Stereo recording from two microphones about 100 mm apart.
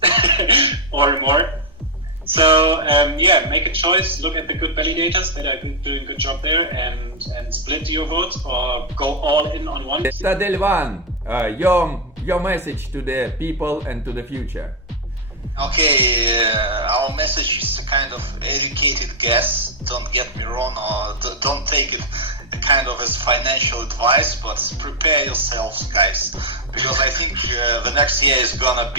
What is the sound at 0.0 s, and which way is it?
Cough, 60° right (ahead or behind).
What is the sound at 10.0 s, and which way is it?
A man's voice, 20° right (ahead or behind).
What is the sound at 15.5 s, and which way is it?
Speech, 65° right (ahead or behind).